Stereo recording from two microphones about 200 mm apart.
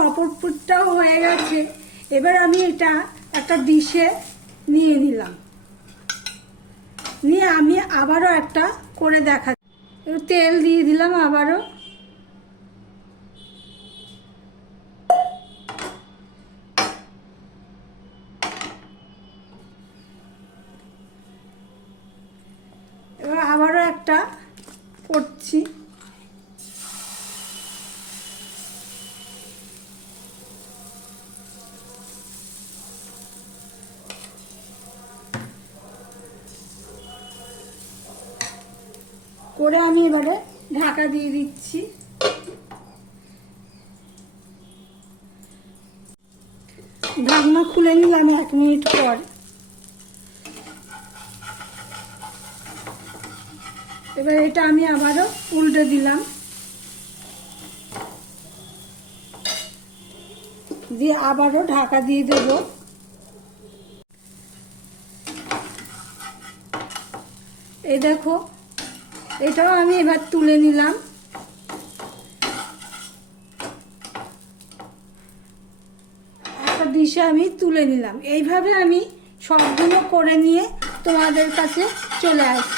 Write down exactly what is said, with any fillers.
পাঁপড় পুরটাও হয়ে গেছে। এবার আমি এটা একটা ডিশে নিয়ে নিলাম, নিয়ে আমি আবারও একটা করে দেখা। তেল দিয়ে দিলাম আবারও। এবার আবারও একটা করছি। করে আমি এবারে ঢাকা দিয়ে দিচ্ছি। ঢাকনা খুলে নিলাম এক মিনিট পর। এবার এটা আমি আবারও উল্টে দিলাম, দিয়ে আবারও ঢাকা দিয়ে দেব। এই দেখো, এটাও আমি এবার তুলে নিলাম। একটা ডিশে আমি তুলে নিলাম। এইভাবে আমি সবগুলো করে নিয়ে তোমাদের কাছে চলে আসছি।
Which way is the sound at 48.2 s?
30° right (ahead or behind).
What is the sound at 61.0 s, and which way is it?
A woman's voice, 30° right (ahead or behind).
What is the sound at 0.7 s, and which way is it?
A woman's voice, 60° right (ahead or behind).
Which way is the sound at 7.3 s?
55° right (ahead or behind).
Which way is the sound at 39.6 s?
30° right (ahead or behind).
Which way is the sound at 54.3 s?
55° right (ahead or behind).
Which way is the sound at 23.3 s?
60° right (ahead or behind).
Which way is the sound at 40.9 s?
50° right (ahead or behind).